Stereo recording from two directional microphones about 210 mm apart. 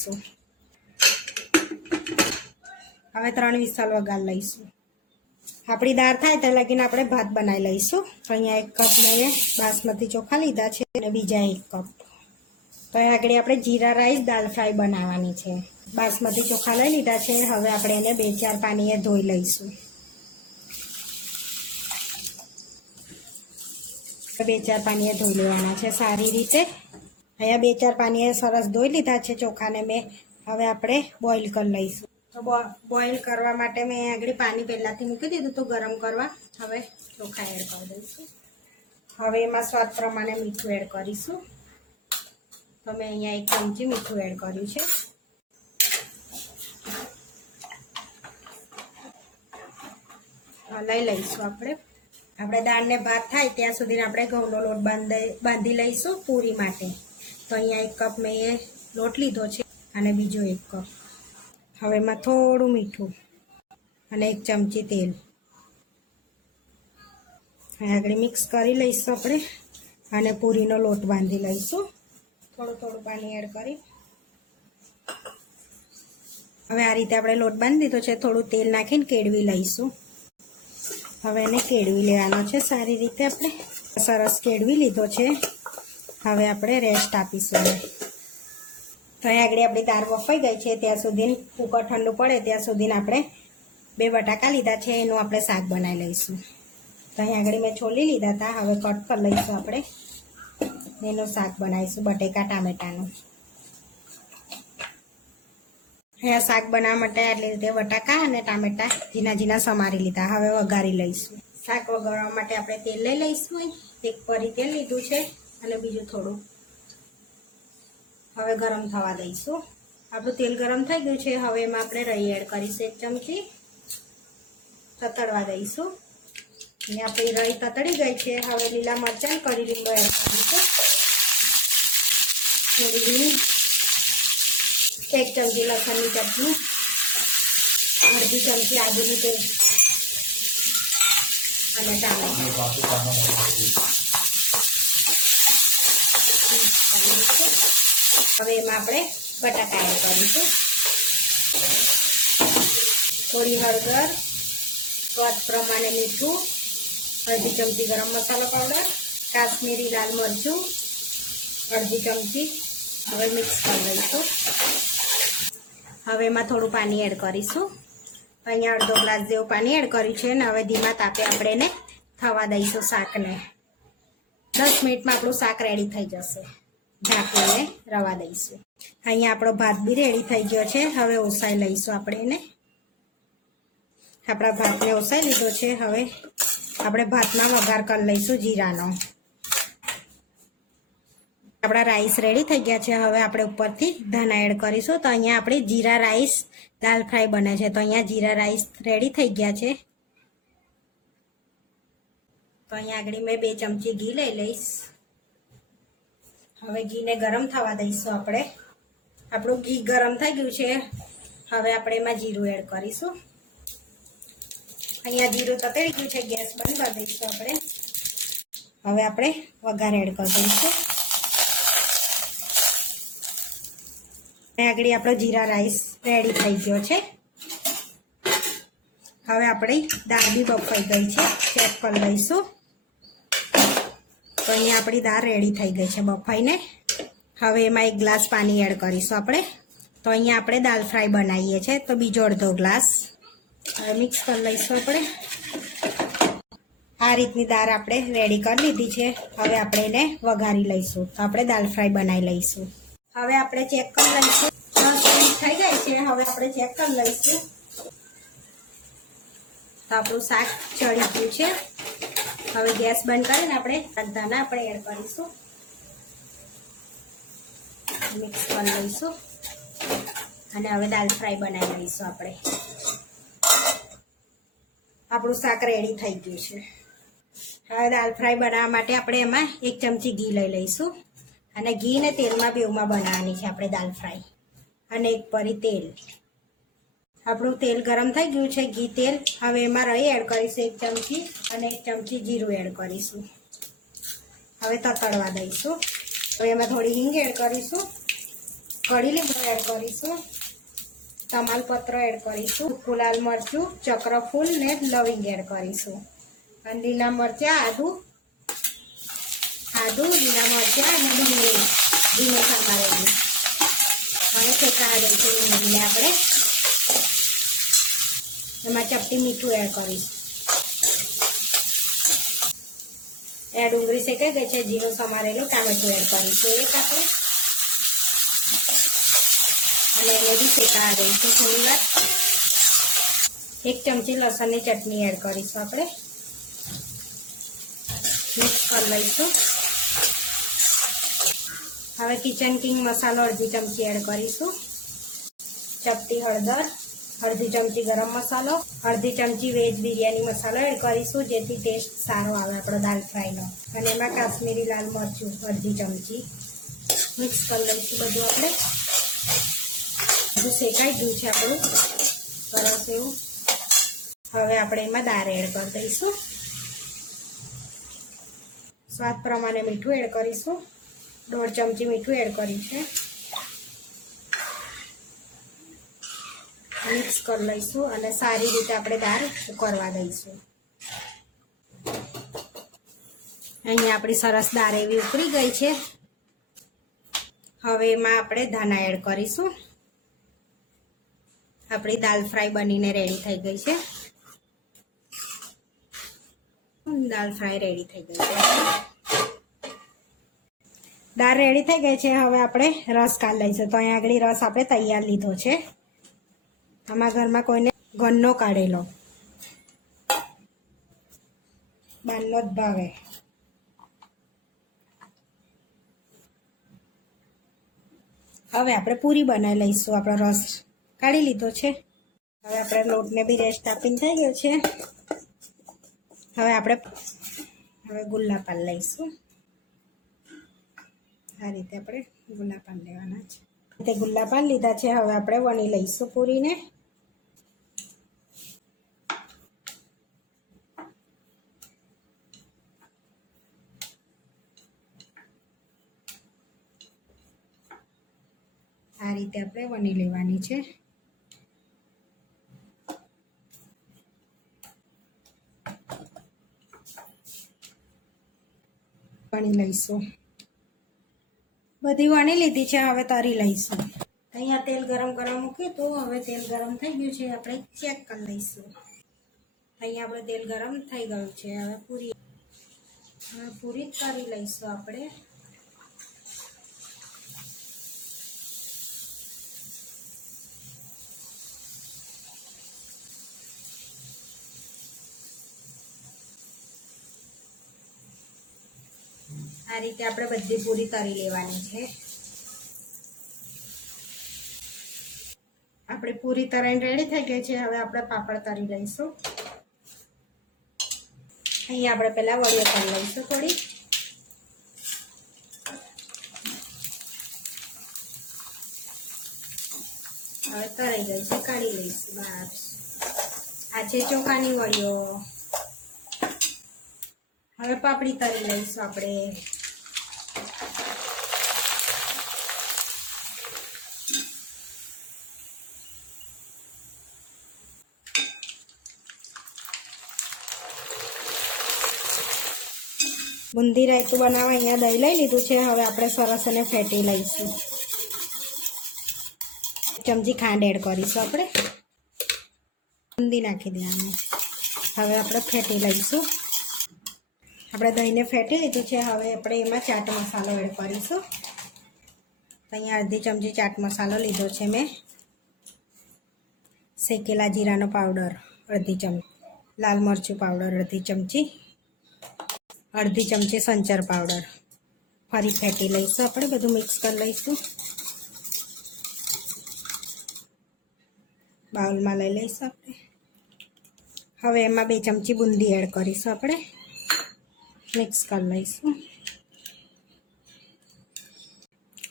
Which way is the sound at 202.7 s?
50° left (ahead or behind).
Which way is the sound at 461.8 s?
40° left (ahead or behind).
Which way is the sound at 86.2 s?
55° left (ahead or behind).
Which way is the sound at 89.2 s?
50° left (ahead or behind).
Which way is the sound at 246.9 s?
30° left (ahead or behind).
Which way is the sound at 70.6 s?
50° left (ahead or behind).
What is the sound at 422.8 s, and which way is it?
A woman's voice, 50° left (ahead or behind).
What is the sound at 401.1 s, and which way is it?
A woman's voice, 55° left (ahead or behind).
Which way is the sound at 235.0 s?
55° left (ahead or behind).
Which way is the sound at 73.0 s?
40° left (ahead or behind).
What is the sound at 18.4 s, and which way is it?
A woman's voice, 50° left (ahead or behind).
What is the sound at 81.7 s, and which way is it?
A woman's voice, 50° left (ahead or behind).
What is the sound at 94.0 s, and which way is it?
Speech, 50° left (ahead or behind).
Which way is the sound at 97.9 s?
40° left (ahead or behind).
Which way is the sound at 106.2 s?
50° left (ahead or behind).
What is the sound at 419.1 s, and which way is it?
A woman's voice, 35° left (ahead or behind).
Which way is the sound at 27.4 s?
40° left (ahead or behind).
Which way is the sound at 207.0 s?
40° left (ahead or behind).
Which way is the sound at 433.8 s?
45° left (ahead or behind).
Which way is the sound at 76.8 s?
55° left (ahead or behind).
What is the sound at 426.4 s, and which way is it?
A woman's voice, 55° left (ahead or behind).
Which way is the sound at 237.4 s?
50° left (ahead or behind).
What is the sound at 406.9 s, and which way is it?
A woman's voice, 50° left (ahead or behind).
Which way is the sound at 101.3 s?
40° left (ahead or behind).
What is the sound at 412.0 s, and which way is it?
A woman's voice, 45° left (ahead or behind).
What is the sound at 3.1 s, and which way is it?
A woman's voice, 40° left (ahead or behind).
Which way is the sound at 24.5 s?
50° left (ahead or behind).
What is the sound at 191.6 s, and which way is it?
A woman's voice, 50° left (ahead or behind).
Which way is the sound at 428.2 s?
50° left (ahead or behind).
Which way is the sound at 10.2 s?
40° left (ahead or behind).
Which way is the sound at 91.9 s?
45° left (ahead or behind).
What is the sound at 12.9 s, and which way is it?
A woman's voice, 45° left (ahead or behind).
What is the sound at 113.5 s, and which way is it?
Speech, 50° left (ahead or behind).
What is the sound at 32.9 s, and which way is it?
Speech, 45° left (ahead or behind).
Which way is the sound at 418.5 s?
30° left (ahead or behind).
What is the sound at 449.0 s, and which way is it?
A woman's voice, 45° left (ahead or behind).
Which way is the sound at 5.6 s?
35° left (ahead or behind).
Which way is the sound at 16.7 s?
45° left (ahead or behind).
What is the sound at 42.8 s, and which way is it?
Speech, 45° left (ahead or behind).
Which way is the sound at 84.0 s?
55° left (ahead or behind).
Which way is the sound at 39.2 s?
30° left (ahead or behind).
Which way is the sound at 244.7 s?
50° left (ahead or behind).